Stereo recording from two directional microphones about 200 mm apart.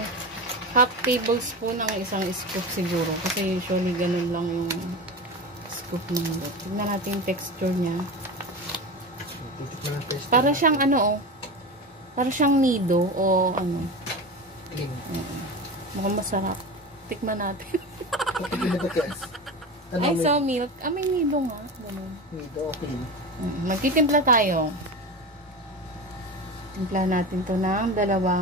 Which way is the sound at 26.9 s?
40° right (ahead or behind).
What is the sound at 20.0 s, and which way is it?
A woman's voice, 30° right (ahead or behind).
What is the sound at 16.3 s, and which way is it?
A woman's voice, 45° right (ahead or behind).